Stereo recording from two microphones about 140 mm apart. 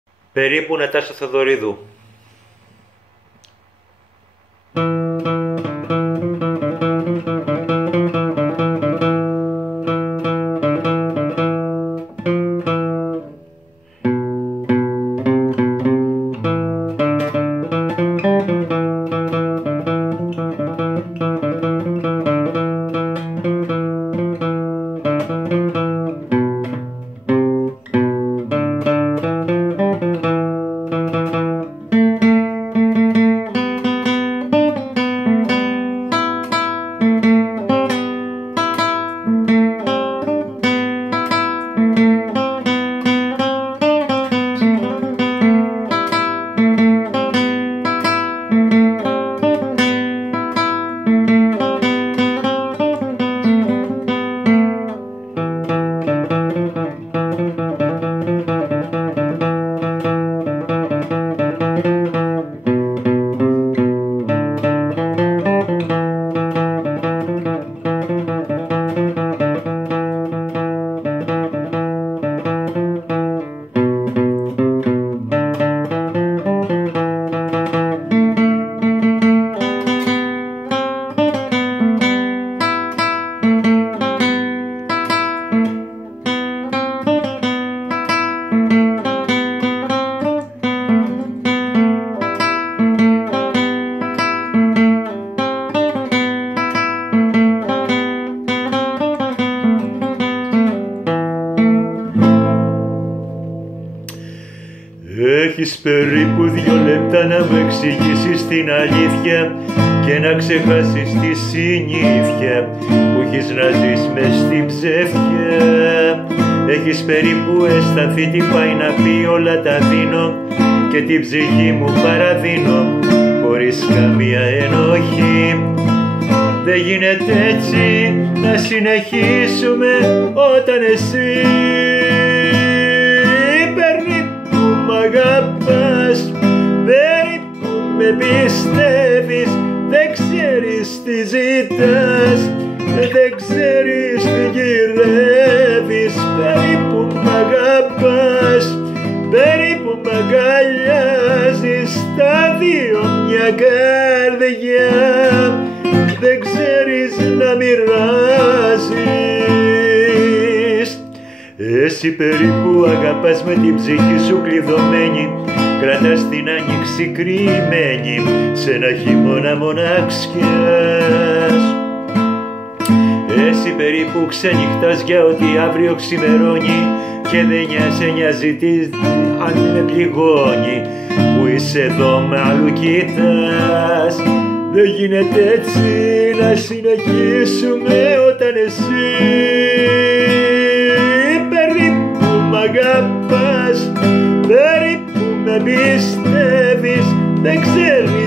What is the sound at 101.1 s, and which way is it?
Music, centre (ahead or behind).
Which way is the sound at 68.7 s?
5° right (ahead or behind).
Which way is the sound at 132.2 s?
5° left (ahead or behind).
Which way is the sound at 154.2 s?
5° left (ahead or behind).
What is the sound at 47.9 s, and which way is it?
Music, 10° right (ahead or behind).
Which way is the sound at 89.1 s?
Centre (ahead or behind).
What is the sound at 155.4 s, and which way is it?
Music, 15° right (ahead or behind).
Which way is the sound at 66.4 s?
5° right (ahead or behind).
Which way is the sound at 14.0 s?
10° right (ahead or behind).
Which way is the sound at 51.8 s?
5° right (ahead or behind).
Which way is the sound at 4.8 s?
Centre (ahead or behind).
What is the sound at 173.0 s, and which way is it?
Music, 5° left (ahead or behind).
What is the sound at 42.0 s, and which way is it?
Music, 15° right (ahead or behind).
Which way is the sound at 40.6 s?
10° right (ahead or behind).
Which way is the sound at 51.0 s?
15° right (ahead or behind).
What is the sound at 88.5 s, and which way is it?
Guitar, 10° right (ahead or behind).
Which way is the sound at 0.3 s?
10° left (ahead or behind).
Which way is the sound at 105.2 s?
10° left (ahead or behind).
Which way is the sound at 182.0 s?
5° left (ahead or behind).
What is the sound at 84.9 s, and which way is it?
Music, 5° right (ahead or behind).